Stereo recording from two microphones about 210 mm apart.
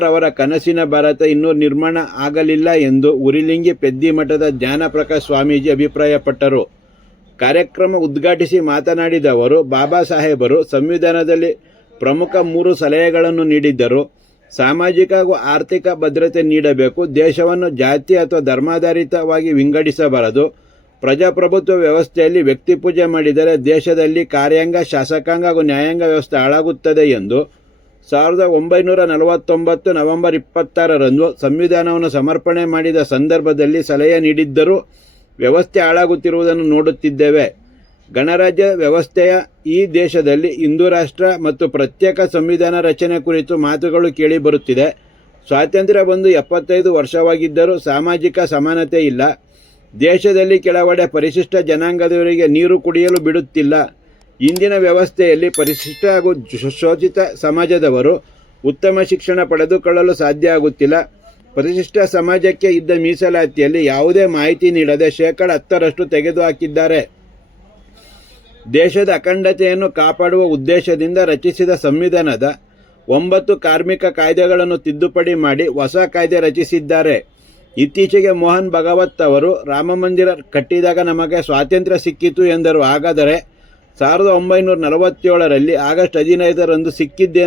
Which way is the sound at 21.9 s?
30° left (ahead or behind).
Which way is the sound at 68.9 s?
35° left (ahead or behind).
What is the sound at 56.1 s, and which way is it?
Speech, 40° left (ahead or behind).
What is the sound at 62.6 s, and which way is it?
A man's voice, centre (ahead or behind).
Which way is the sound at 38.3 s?
35° left (ahead or behind).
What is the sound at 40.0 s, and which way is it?
A man's voice, 35° left (ahead or behind).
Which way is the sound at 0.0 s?
35° left (ahead or behind).